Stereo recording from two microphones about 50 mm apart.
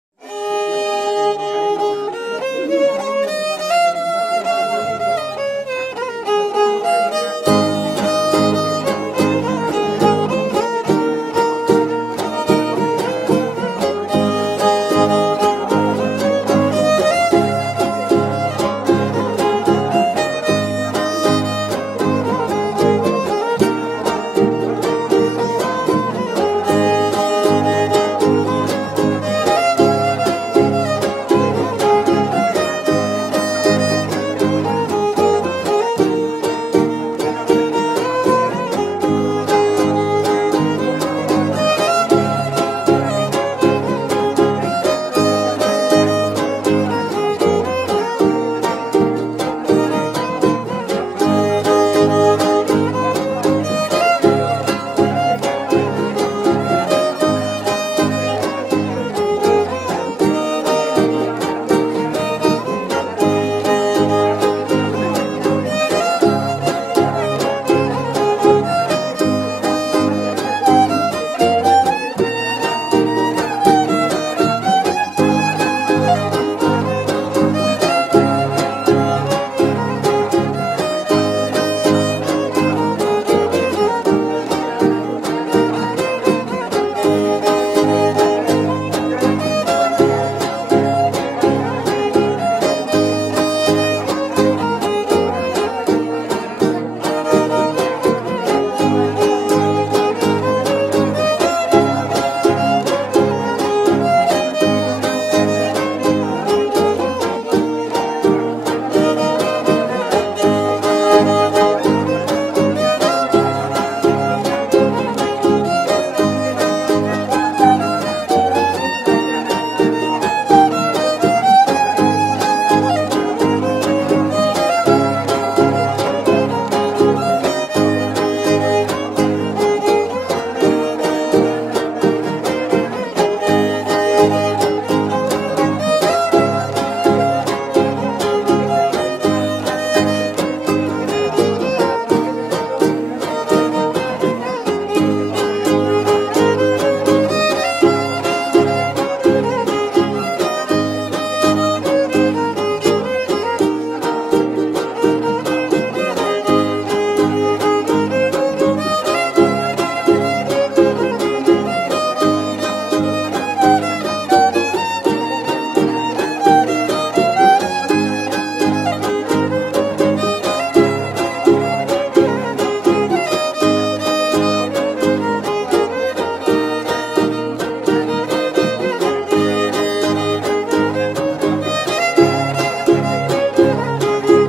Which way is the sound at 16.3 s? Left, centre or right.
Centre.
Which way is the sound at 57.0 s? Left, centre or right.
Centre.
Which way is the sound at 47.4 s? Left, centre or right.
Centre.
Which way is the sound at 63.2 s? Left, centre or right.
Centre.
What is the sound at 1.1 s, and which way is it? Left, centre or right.
Music, centre.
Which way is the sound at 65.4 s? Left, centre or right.
Centre.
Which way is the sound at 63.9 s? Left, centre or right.
Centre.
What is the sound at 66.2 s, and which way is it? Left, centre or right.
Music, centre.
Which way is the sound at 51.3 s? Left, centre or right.
Centre.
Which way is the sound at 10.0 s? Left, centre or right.
Centre.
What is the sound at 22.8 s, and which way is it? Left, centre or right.
Music, centre.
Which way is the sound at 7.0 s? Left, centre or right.
Centre.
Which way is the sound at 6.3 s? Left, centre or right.
Centre.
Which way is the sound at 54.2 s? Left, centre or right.
Centre.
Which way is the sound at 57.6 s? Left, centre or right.
Centre.